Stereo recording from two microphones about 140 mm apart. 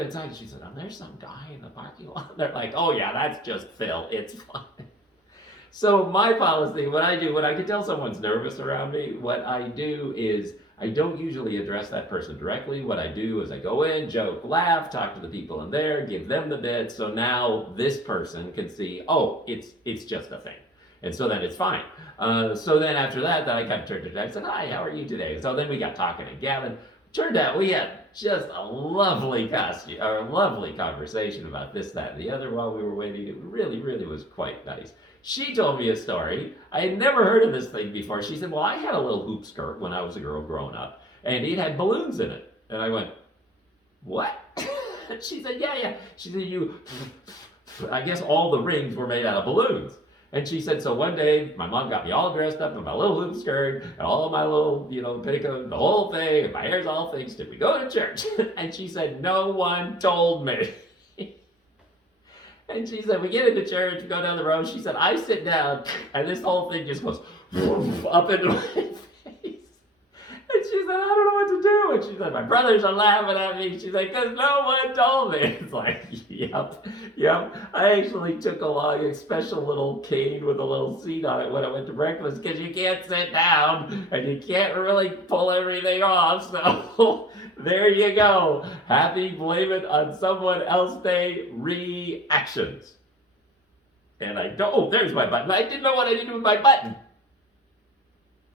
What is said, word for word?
inside, she said, oh, there's some guy in the parking lot. They're like, oh yeah, that's just Phil, it's fine. So my policy, what I do, when I can tell someone's nervous around me, what I do is, I don't usually address that person directly. What I do is I go in, joke, laugh, talk to the people in there, give them the bit, so now this person can see, oh, it's it's just a thing. And so then it's fine. Uh, so then after that, then I kind of turned to her and said, hi, how are you today? So then we got talking, and Gavin, turned out we had just a lovely costume, or a lovely conversation about this, that, and the other while we were waiting. It really, really was quite nice. She told me a story. I had never heard of this thing before. She said, well, I had a little hoop skirt when I was a girl growing up, and it had balloons in it. And I went, what? She said, yeah, yeah. She said, you, I guess all the rings were made out of balloons. And she said, so one day, my mom got me all dressed up in my little hoop skirt, and all my little, you know, petticoat, the whole thing, and my hair's all fixed, and we go to church. And she said, no one told me. And she said, we get into church, we go down the road. She said, I sit down, and this whole thing just goes up into my face. And she said, I don't know what to do. And she said, my brothers are laughing at me. She's like, because no one told me. It's like, yep, yep. I actually took along a special little cane with a little seat on it when I went to breakfast, because you can't sit down, and you can't really pull everything off. So there you go. Happy Blame It on Someone Else Day reactions. And I don't, oh, there's my button. I didn't know what I did with my button.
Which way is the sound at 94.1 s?
25° left (ahead or behind).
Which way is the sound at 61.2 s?
30° left (ahead or behind).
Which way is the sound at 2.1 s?
30° left (ahead or behind).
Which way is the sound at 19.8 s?
30° left (ahead or behind).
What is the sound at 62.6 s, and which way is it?
Speech, 30° left (ahead or behind).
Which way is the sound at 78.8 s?
25° left (ahead or behind).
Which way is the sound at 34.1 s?
30° left (ahead or behind).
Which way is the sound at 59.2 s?
30° left (ahead or behind).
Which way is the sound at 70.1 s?
25° left (ahead or behind).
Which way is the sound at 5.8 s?
30° left (ahead or behind).